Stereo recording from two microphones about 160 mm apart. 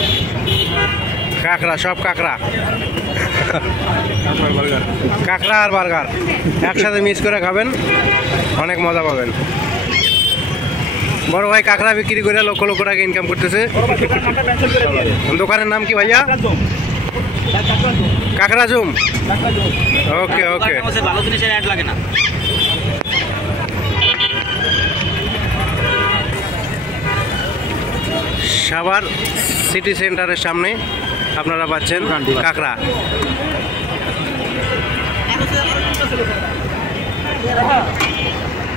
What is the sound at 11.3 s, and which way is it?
Speech, 10° left (ahead or behind).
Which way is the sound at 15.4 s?
20° left (ahead or behind).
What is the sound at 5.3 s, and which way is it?
Speech, centre (ahead or behind).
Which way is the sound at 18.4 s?
5° left (ahead or behind).